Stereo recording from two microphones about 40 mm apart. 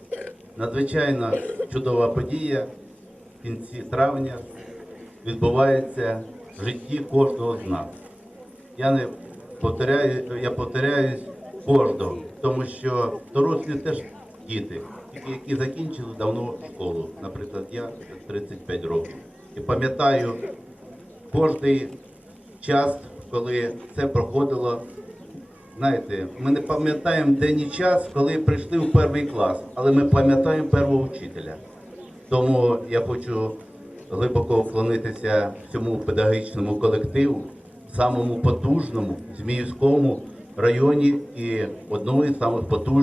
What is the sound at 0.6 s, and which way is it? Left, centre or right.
A man's voice, right.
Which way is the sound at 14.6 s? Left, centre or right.
Centre.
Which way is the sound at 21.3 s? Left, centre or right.
Right.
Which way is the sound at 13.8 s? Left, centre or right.
Right.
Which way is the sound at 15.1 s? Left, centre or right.
Right.